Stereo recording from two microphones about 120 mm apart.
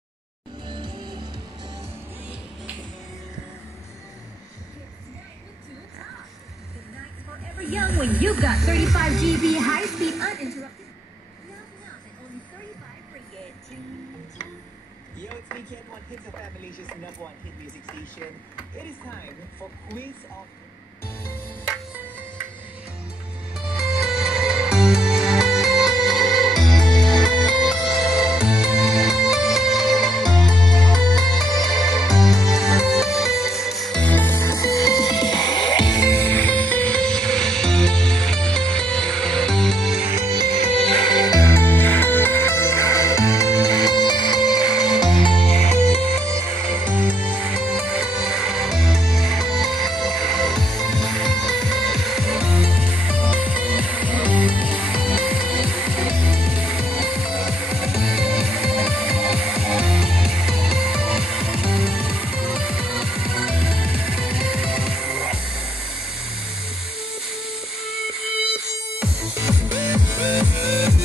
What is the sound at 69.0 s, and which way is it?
Music, 15° right (ahead or behind).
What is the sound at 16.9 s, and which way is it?
Speech, 15° left (ahead or behind).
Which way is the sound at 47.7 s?
10° right (ahead or behind).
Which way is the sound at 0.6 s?
40° right (ahead or behind).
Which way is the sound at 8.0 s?
10° right (ahead or behind).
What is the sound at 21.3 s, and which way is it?
Music, 15° left (ahead or behind).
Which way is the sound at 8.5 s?
Centre (ahead or behind).